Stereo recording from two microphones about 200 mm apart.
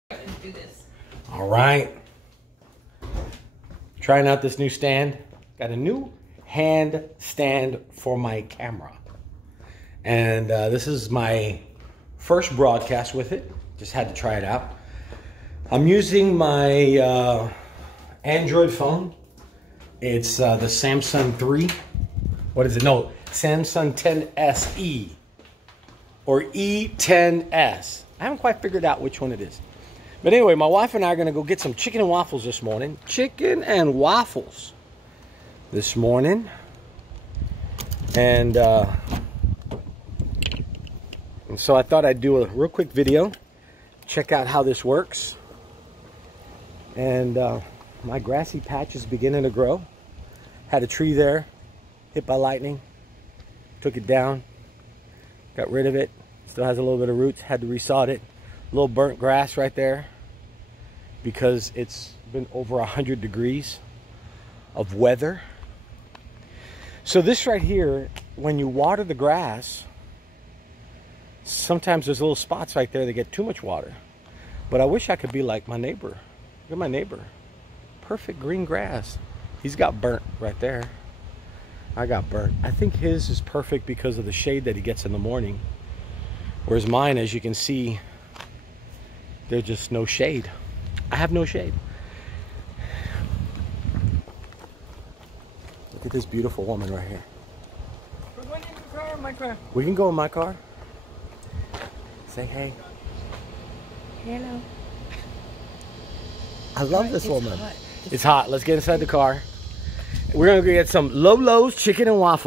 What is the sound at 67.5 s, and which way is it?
Speech, 10° right (ahead or behind).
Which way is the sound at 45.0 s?
10° right (ahead or behind).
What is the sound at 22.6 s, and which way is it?
Speech, 5° right (ahead or behind).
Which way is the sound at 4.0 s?
10° right (ahead or behind).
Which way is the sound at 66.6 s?
5° right (ahead or behind).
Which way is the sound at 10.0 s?
5° right (ahead or behind).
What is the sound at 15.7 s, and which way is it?
Speech, centre (ahead or behind).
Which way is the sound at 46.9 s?
15° right (ahead or behind).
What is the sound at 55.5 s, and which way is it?
Speech, 10° right (ahead or behind).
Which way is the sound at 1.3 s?
5° right (ahead or behind).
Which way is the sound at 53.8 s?
10° right (ahead or behind).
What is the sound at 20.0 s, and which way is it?
Speech, centre (ahead or behind).